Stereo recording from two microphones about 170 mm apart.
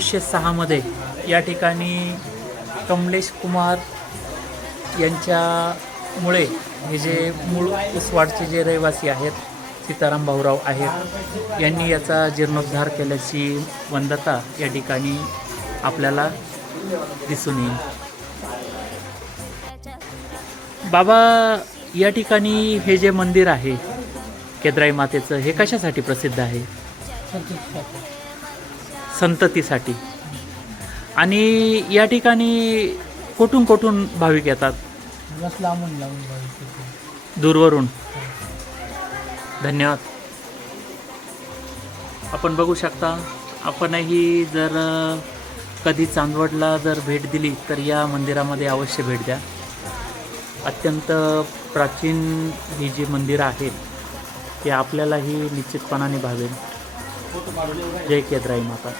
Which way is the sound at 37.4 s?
5° right (ahead or behind).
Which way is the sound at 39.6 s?
5° right (ahead or behind).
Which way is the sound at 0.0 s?
10° right (ahead or behind).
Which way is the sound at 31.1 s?
5° right (ahead or behind).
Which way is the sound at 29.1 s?
Centre (ahead or behind).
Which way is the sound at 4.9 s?
25° right (ahead or behind).